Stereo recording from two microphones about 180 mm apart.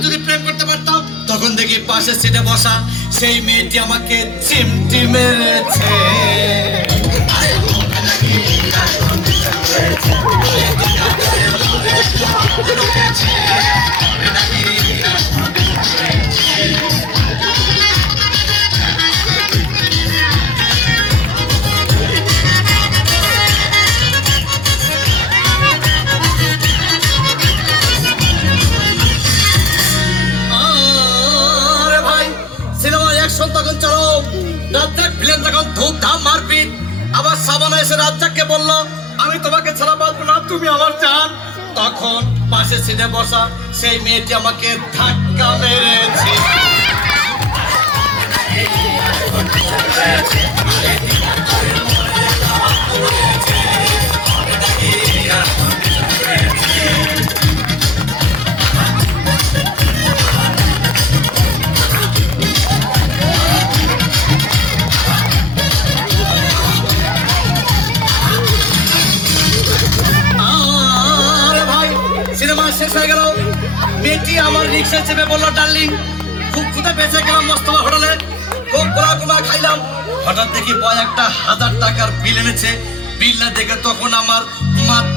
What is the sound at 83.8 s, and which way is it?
Music, 10° left (ahead or behind).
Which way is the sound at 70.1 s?
45° right (ahead or behind).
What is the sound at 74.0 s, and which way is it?
Music, centre (ahead or behind).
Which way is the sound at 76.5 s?
10° left (ahead or behind).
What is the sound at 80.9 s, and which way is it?
Music, centre (ahead or behind).